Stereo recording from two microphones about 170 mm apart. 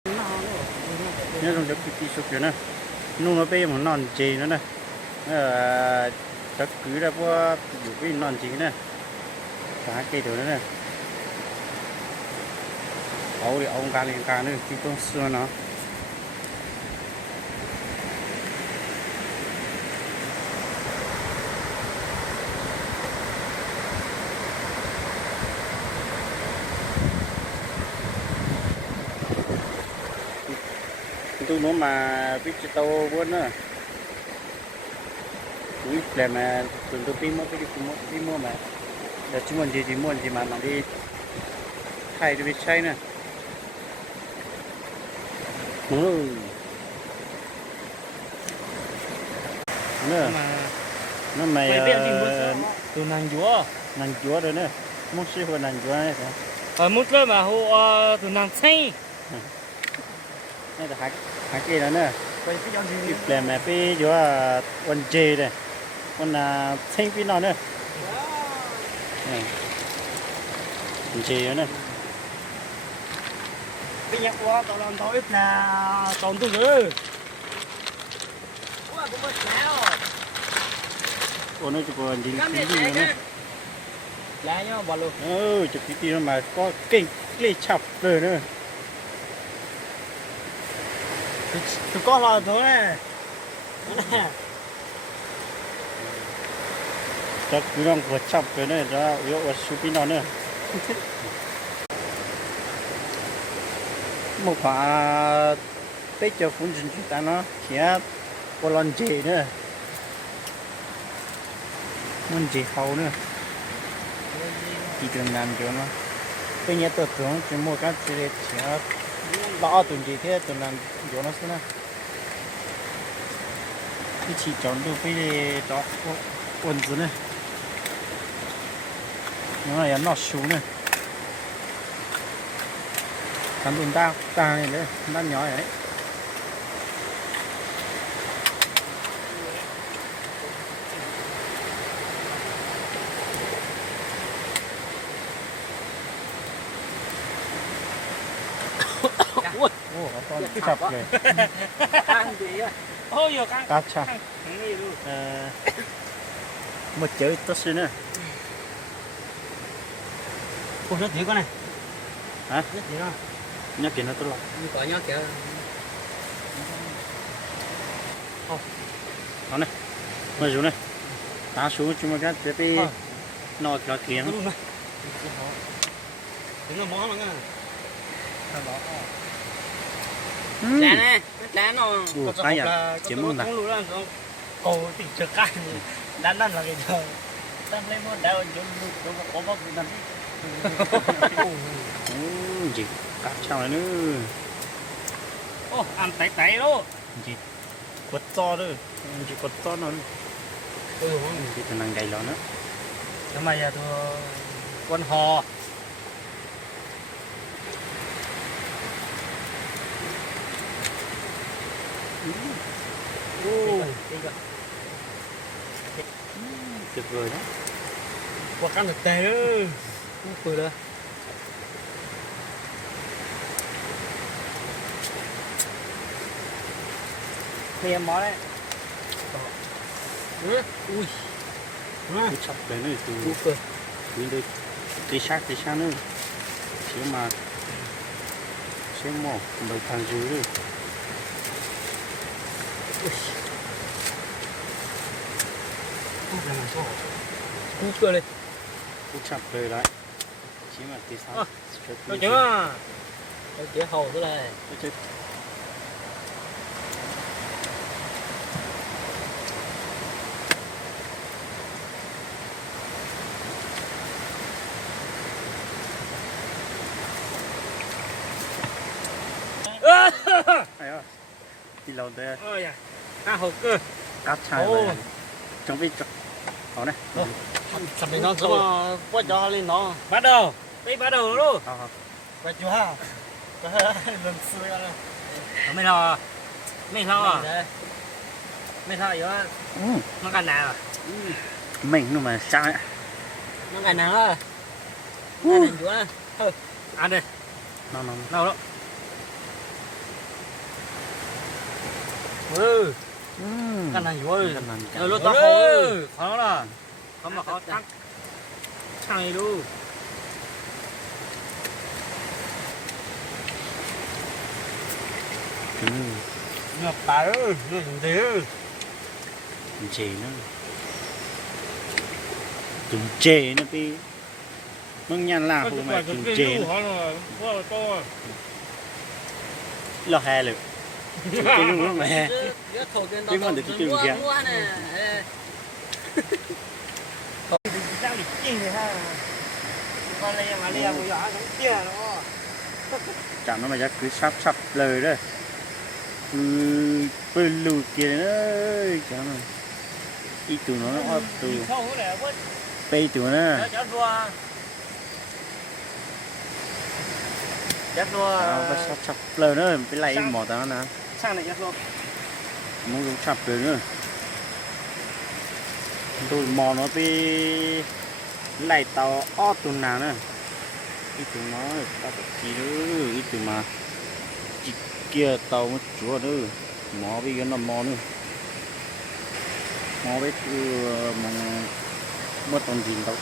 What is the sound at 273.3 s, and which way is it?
Speech, 5° left (ahead or behind).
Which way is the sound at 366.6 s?
15° right (ahead or behind).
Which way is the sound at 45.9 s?
5° right (ahead or behind).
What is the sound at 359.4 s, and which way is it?
Speech, 10° right (ahead or behind).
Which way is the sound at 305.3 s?
30° left (ahead or behind).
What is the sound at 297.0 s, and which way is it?
Speech, 15° left (ahead or behind).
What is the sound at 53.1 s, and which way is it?
Speech, 25° right (ahead or behind).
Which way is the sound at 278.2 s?
35° right (ahead or behind).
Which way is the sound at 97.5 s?
5° right (ahead or behind).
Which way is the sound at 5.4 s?
10° right (ahead or behind).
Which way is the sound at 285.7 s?
10° left (ahead or behind).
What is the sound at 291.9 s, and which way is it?
Speech, 10° left (ahead or behind).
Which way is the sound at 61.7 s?
5° right (ahead or behind).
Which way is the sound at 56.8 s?
25° right (ahead or behind).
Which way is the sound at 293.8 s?
40° left (ahead or behind).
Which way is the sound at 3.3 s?
10° right (ahead or behind).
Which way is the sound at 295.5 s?
30° left (ahead or behind).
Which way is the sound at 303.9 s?
25° right (ahead or behind).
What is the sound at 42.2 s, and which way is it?
Speech, 5° right (ahead or behind).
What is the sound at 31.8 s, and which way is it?
Speech, 5° right (ahead or behind).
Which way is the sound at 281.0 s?
20° left (ahead or behind).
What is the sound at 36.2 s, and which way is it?
Speech, 5° right (ahead or behind).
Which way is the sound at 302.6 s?
20° right (ahead or behind).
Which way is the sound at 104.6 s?
15° right (ahead or behind).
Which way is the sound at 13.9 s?
5° right (ahead or behind).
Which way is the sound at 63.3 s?
10° right (ahead or behind).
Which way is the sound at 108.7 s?
15° right (ahead or behind).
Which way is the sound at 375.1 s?
Centre (ahead or behind).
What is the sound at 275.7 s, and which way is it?
Speech, 20° left (ahead or behind).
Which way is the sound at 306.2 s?
20° left (ahead or behind).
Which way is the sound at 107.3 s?
15° right (ahead or behind).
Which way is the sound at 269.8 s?
25° left (ahead or behind).